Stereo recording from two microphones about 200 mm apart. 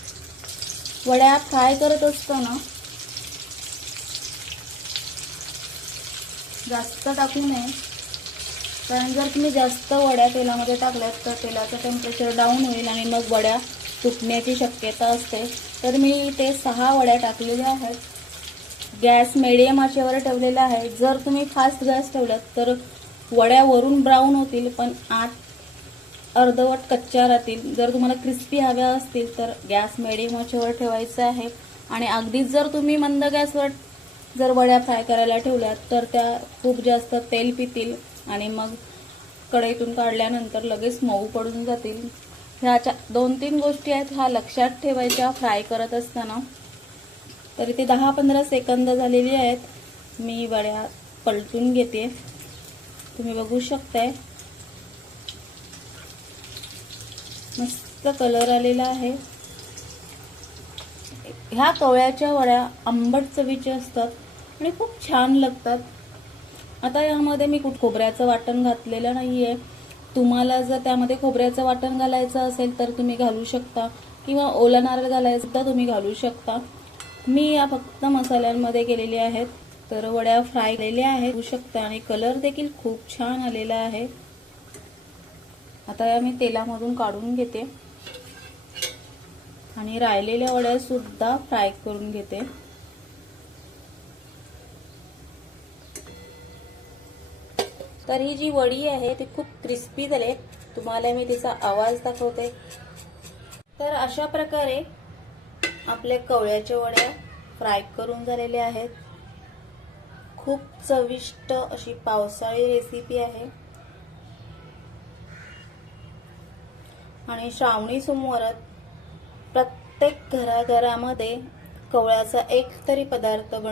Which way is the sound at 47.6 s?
30° left (ahead or behind).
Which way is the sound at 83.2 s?
30° left (ahead or behind).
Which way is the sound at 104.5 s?
30° left (ahead or behind).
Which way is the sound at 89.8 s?
30° left (ahead or behind).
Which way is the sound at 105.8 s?
40° left (ahead or behind).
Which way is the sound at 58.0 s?
30° left (ahead or behind).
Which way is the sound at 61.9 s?
5° left (ahead or behind).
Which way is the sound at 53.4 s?
30° left (ahead or behind).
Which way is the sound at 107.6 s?
35° left (ahead or behind).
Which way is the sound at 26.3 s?
30° left (ahead or behind).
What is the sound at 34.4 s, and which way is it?
A woman's voice, 15° left (ahead or behind).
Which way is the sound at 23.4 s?
30° left (ahead or behind).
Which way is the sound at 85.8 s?
25° left (ahead or behind).